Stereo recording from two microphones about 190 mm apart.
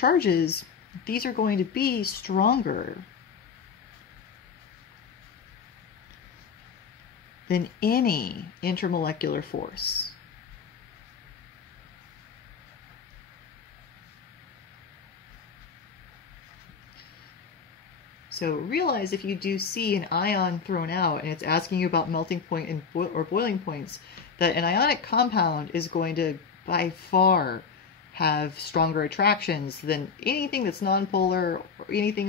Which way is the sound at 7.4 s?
55° left (ahead or behind).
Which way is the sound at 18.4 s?
55° left (ahead or behind).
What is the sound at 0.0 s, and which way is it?
Speech, 55° left (ahead or behind).